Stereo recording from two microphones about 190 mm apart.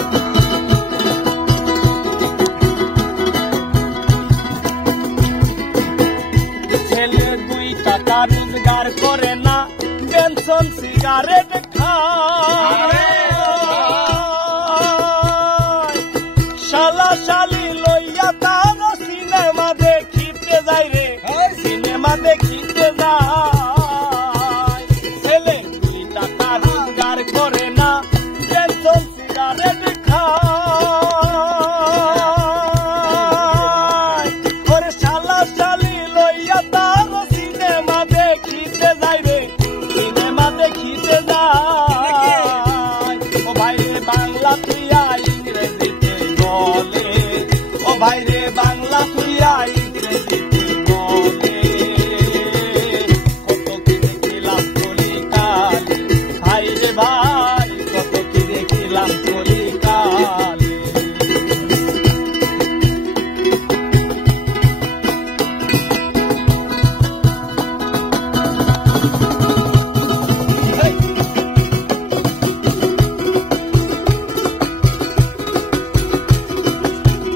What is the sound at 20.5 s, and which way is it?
Music, 30° left (ahead or behind).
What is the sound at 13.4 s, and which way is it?
Music, 30° left (ahead or behind).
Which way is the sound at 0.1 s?
30° left (ahead or behind).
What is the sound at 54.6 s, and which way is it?
Music, 30° left (ahead or behind).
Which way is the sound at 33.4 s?
10° left (ahead or behind).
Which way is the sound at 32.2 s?
10° right (ahead or behind).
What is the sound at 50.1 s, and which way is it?
Music, 40° left (ahead or behind).